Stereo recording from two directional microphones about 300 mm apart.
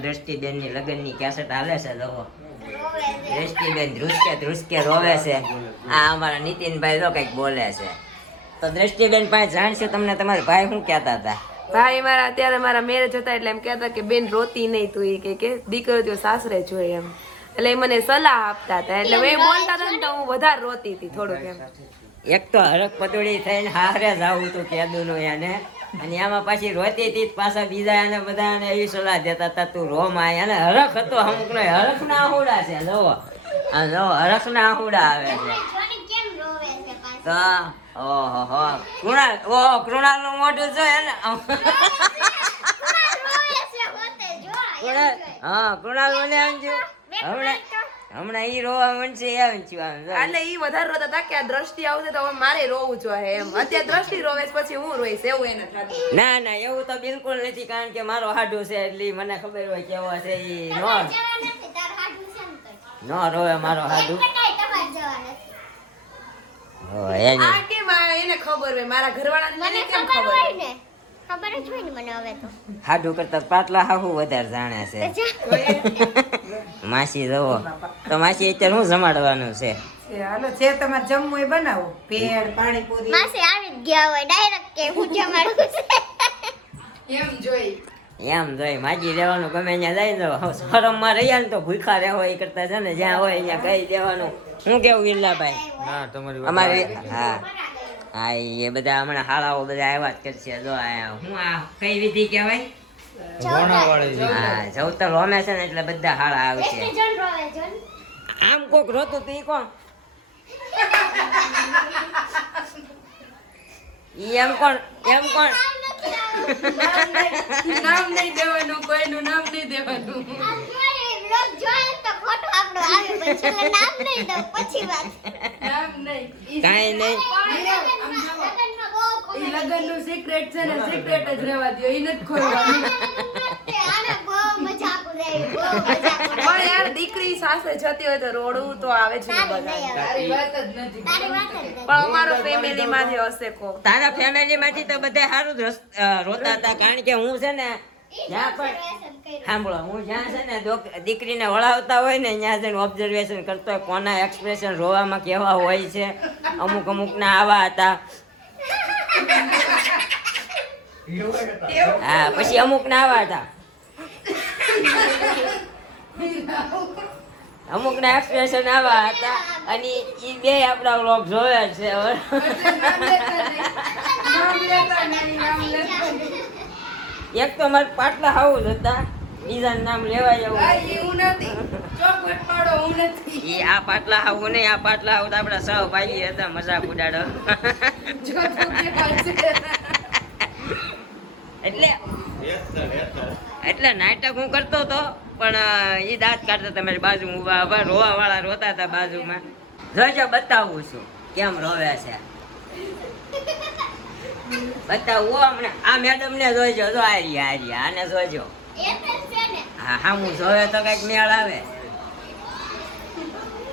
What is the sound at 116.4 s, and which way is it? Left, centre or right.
Speech, centre.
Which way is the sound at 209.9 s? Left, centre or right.
Centre.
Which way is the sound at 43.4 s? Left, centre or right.
Centre.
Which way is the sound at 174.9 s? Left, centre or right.
Centre.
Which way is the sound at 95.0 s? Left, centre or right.
Right.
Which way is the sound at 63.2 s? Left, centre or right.
Centre.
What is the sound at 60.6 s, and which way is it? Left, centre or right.
A man's voice, centre.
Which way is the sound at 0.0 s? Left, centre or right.
Centre.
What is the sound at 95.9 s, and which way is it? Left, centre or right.
Speech, centre.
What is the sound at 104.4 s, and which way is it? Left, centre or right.
Speech, centre.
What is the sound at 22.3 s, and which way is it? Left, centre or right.
Speech, right.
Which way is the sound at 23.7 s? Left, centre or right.
Centre.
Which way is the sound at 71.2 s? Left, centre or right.
Centre.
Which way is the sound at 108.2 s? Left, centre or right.
Centre.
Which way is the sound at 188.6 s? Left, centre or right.
Centre.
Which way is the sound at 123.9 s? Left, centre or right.
Centre.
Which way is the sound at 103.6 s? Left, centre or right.
Right.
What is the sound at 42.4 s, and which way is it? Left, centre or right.
Laughter, centre.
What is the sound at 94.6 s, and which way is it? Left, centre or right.
A man's voice, right.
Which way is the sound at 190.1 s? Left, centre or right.
Centre.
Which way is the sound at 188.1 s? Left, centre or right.
Right.